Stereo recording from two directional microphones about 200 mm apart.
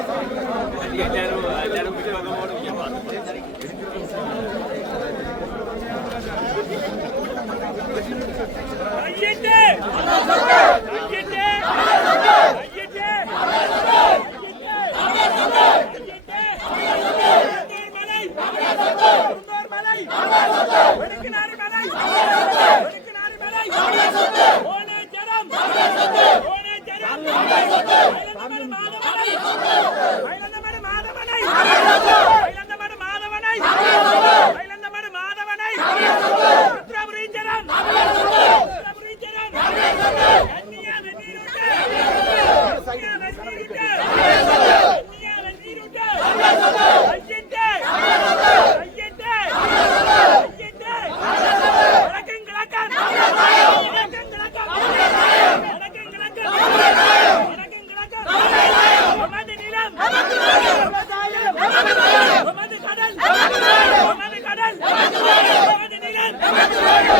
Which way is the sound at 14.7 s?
20° left (ahead or behind).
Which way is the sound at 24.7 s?
25° left (ahead or behind).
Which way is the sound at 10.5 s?
5° right (ahead or behind).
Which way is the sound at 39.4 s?
40° left (ahead or behind).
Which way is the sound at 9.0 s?
50° right (ahead or behind).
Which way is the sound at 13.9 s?
30° left (ahead or behind).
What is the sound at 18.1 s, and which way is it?
Chatter, 30° left (ahead or behind).